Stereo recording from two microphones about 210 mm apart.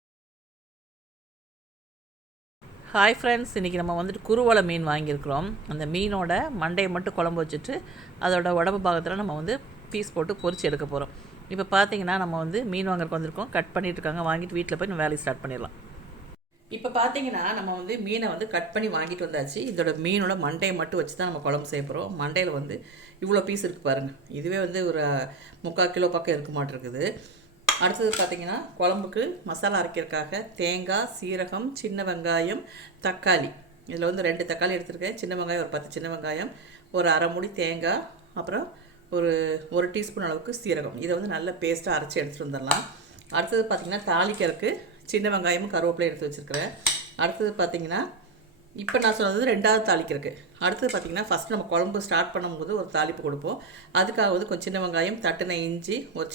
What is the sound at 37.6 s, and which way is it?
A woman's voice, 55° right (ahead or behind).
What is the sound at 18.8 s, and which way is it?
Speech, 55° right (ahead or behind).